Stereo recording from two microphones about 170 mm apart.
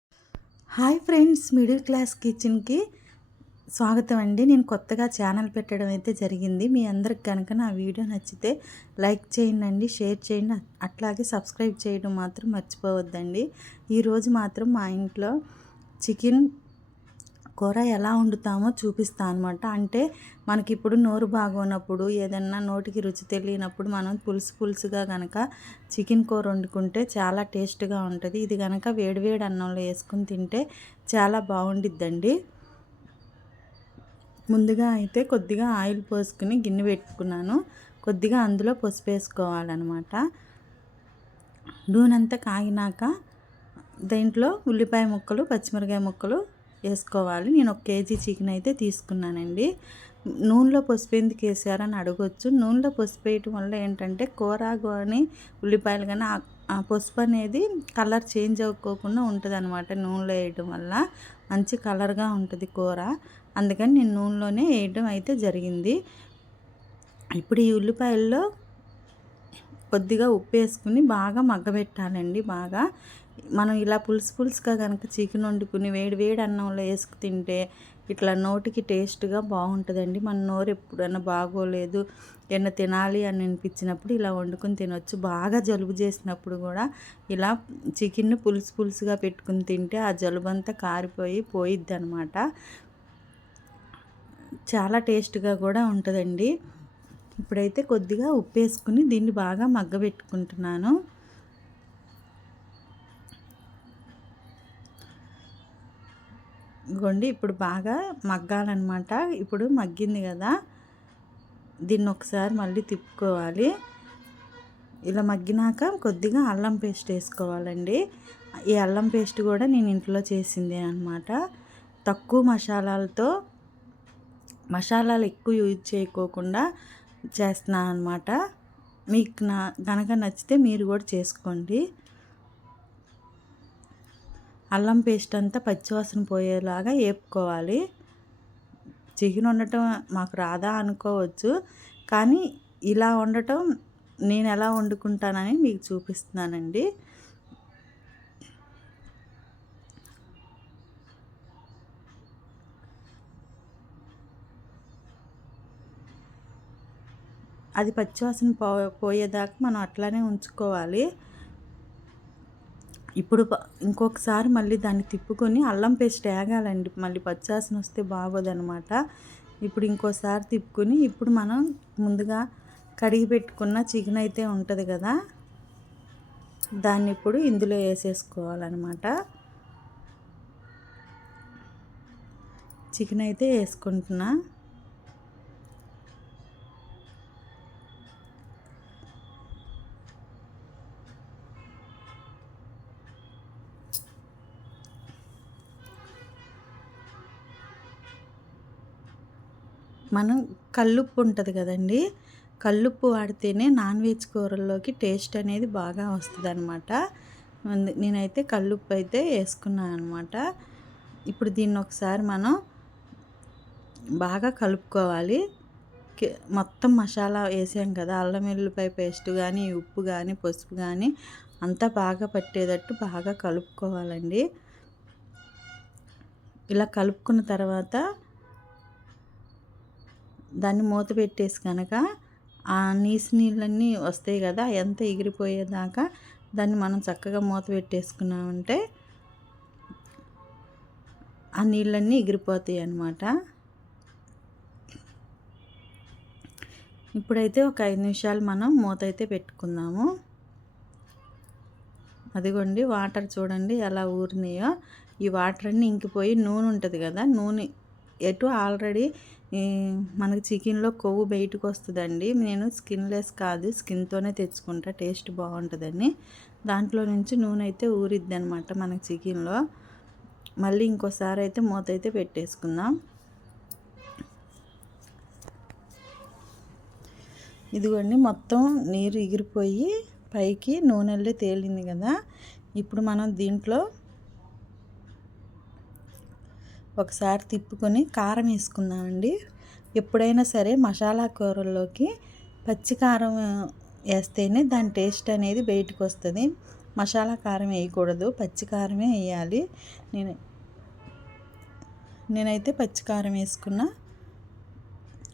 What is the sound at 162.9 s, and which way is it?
A woman's voice, 10° left (ahead or behind).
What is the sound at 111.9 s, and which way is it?
Speech, 5° left (ahead or behind).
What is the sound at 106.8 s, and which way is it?
Speech, 5° left (ahead or behind).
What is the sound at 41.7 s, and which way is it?
A woman's voice, 10° left (ahead or behind).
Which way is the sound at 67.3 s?
5° left (ahead or behind).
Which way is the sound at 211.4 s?
5° left (ahead or behind).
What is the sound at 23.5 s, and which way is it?
A woman's voice, 10° left (ahead or behind).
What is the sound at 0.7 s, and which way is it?
A woman's voice, 20° left (ahead or behind).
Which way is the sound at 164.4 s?
10° left (ahead or behind).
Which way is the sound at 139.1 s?
10° left (ahead or behind).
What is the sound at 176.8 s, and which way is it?
A woman's voice, 10° left (ahead or behind).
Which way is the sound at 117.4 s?
10° left (ahead or behind).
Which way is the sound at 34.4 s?
15° left (ahead or behind).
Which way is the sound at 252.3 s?
5° left (ahead or behind).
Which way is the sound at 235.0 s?
5° left (ahead or behind).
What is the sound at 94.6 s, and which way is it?
Speech, 15° left (ahead or behind).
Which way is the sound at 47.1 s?
10° left (ahead or behind).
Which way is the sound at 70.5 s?
10° left (ahead or behind).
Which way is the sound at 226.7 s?
5° left (ahead or behind).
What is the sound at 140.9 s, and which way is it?
A woman's voice, 10° left (ahead or behind).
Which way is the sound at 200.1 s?
Centre (ahead or behind).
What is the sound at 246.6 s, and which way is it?
Speech, 10° left (ahead or behind).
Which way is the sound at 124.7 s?
10° left (ahead or behind).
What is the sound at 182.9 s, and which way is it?
A woman's voice, 10° left (ahead or behind).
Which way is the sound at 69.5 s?
10° left (ahead or behind).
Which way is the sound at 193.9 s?
50° left (ahead or behind).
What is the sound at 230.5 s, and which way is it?
A woman's voice, 5° left (ahead or behind).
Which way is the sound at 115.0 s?
15° left (ahead or behind).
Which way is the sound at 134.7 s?
10° left (ahead or behind).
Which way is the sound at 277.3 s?
Centre (ahead or behind).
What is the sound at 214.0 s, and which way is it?
A woman's voice, 5° left (ahead or behind).